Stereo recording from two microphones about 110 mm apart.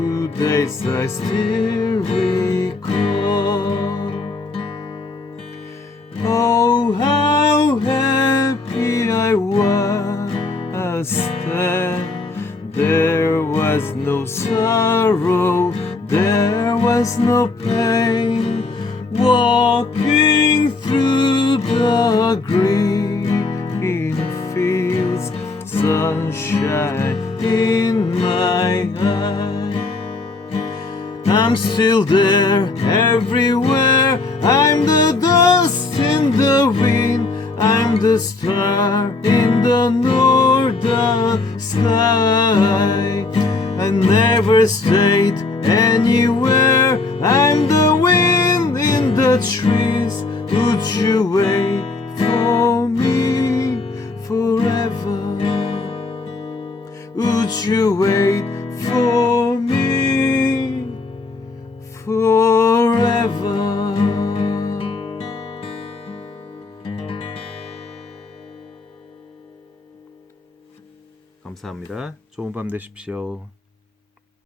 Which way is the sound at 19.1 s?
50° left (ahead or behind).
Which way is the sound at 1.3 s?
50° left (ahead or behind).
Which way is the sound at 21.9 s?
35° left (ahead or behind).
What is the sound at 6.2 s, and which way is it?
Music, 30° left (ahead or behind).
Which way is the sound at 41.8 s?
35° left (ahead or behind).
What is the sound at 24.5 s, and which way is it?
Music, 25° left (ahead or behind).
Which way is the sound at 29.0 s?
50° left (ahead or behind).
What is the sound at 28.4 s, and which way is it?
Music, 35° left (ahead or behind).